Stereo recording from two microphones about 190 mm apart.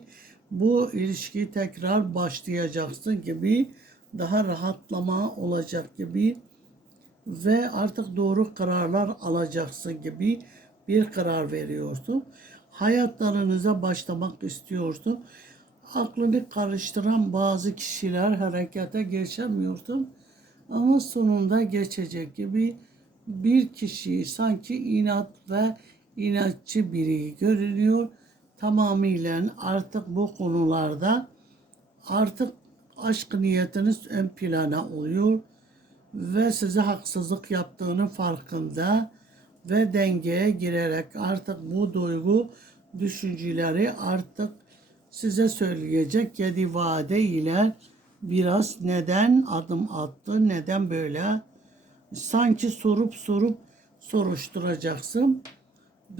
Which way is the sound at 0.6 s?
50° right (ahead or behind).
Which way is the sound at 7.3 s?
50° right (ahead or behind).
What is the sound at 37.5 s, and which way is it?
Speech, 55° right (ahead or behind).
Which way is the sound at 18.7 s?
50° right (ahead or behind).